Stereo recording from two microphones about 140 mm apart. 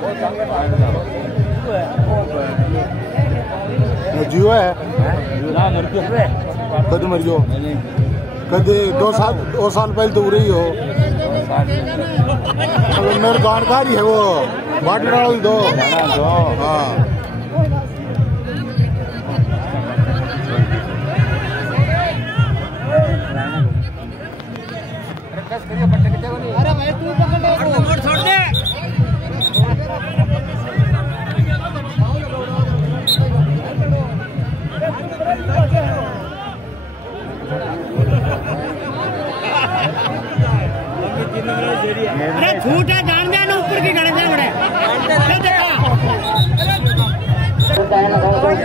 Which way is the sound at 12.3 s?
75° right (ahead or behind).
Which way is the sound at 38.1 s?
45° right (ahead or behind).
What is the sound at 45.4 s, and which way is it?
Music, 50° right (ahead or behind).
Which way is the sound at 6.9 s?
20° left (ahead or behind).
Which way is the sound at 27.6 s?
90° right.